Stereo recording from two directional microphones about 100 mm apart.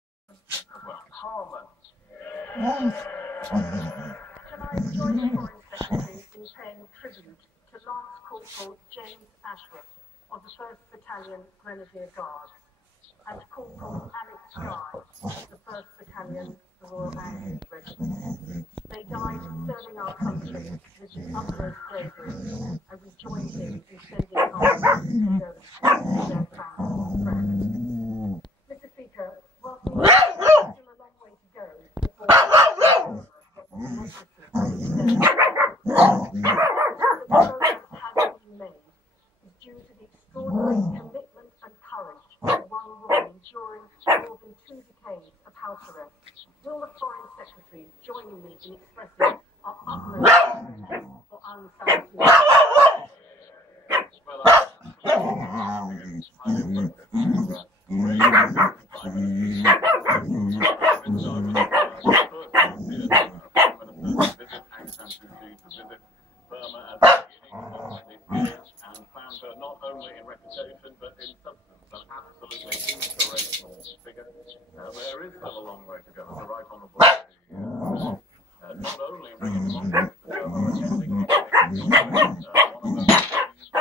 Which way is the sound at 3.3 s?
10° left (ahead or behind).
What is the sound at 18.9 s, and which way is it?
A woman's voice, 15° left (ahead or behind).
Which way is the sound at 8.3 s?
15° left (ahead or behind).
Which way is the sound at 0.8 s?
20° left (ahead or behind).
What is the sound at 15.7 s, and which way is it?
A woman's voice, 15° left (ahead or behind).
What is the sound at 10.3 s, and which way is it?
A woman's voice, 15° left (ahead or behind).